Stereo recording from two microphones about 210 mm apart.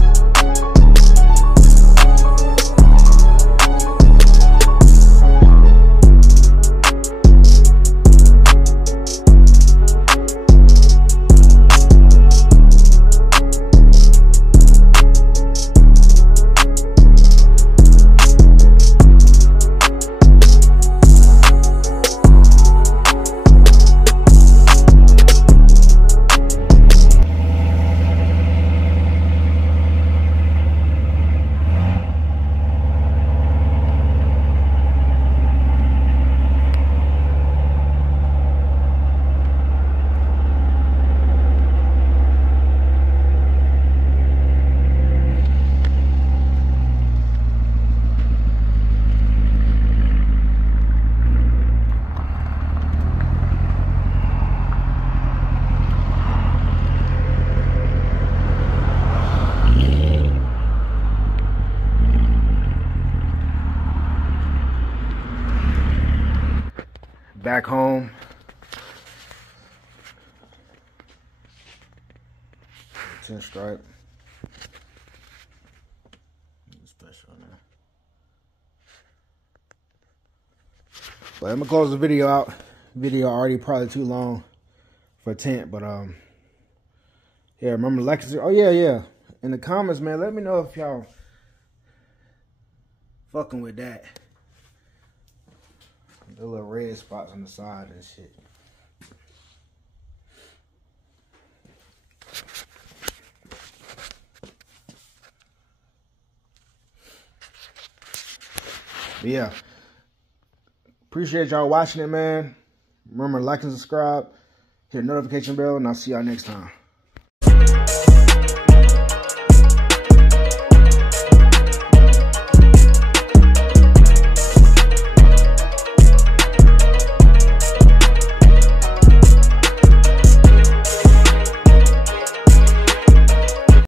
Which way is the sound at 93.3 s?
Centre (ahead or behind).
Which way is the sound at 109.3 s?
15° right (ahead or behind).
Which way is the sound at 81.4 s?
Centre (ahead or behind).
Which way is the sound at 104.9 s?
40° right (ahead or behind).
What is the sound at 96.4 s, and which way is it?
Speech, 15° right (ahead or behind).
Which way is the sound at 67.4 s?
Centre (ahead or behind).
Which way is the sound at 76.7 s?
10° right (ahead or behind).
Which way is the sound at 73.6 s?
15° right (ahead or behind).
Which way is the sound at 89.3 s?
15° right (ahead or behind).